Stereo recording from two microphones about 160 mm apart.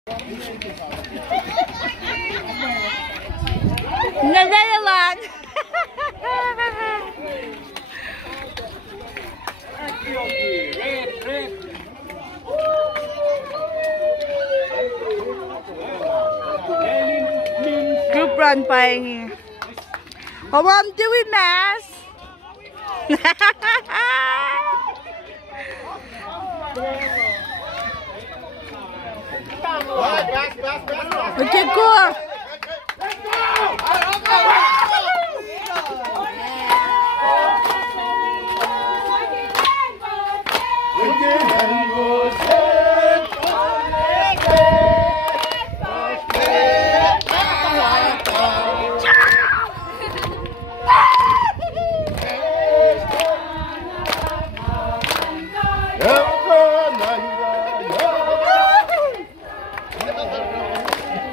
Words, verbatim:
Nagdalawan! Red, red! Group run pahingi. What I'm doing, Mass? Let's go!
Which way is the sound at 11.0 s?
10° right (ahead or behind).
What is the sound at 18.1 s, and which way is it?
Speech, 10° left (ahead or behind).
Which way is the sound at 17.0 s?
30° right (ahead or behind).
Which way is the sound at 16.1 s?
30° right (ahead or behind).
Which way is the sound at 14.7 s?
35° right (ahead or behind).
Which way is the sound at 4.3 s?
10° right (ahead or behind).